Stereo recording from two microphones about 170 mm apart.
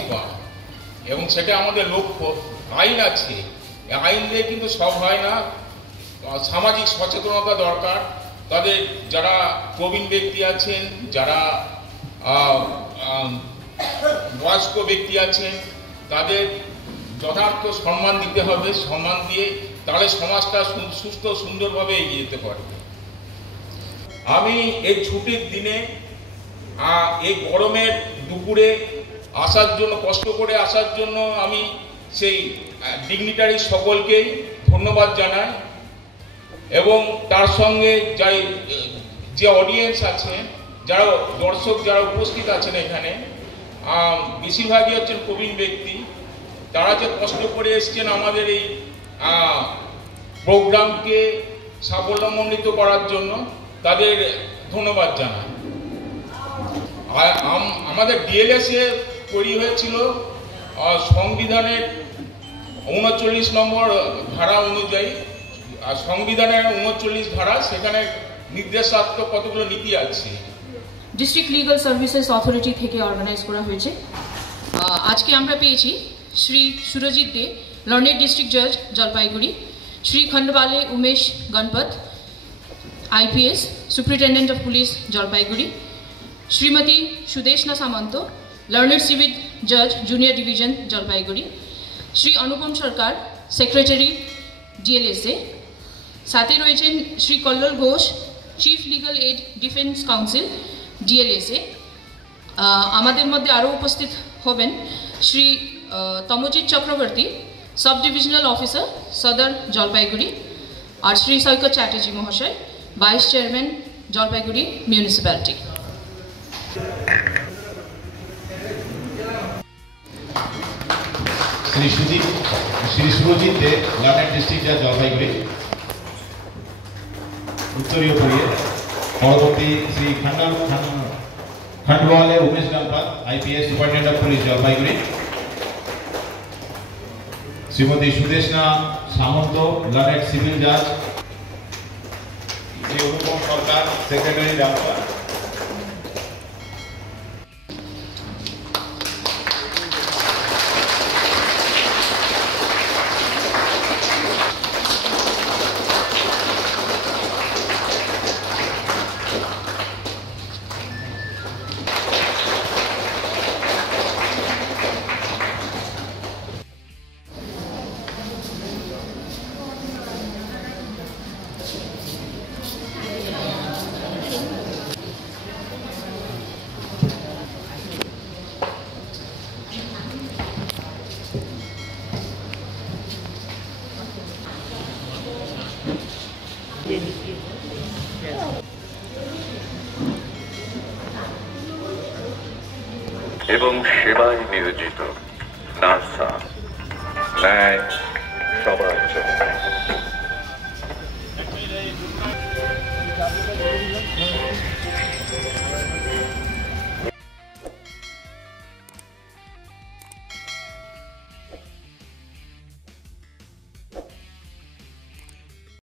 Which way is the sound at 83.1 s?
20° left (ahead or behind).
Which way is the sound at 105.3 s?
25° left (ahead or behind).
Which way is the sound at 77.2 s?
20° left (ahead or behind).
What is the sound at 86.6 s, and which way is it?
A woman's voice, 20° left (ahead or behind).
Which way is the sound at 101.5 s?
25° left (ahead or behind).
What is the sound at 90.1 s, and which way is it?
A woman's voice, 25° left (ahead or behind).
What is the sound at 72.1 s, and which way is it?
A woman's voice, 20° left (ahead or behind).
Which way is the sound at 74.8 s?
20° left (ahead or behind).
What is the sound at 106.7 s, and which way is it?
A man's voice, 25° left (ahead or behind).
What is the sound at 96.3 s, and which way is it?
A man's voice, 25° left (ahead or behind).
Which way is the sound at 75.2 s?
20° left (ahead or behind).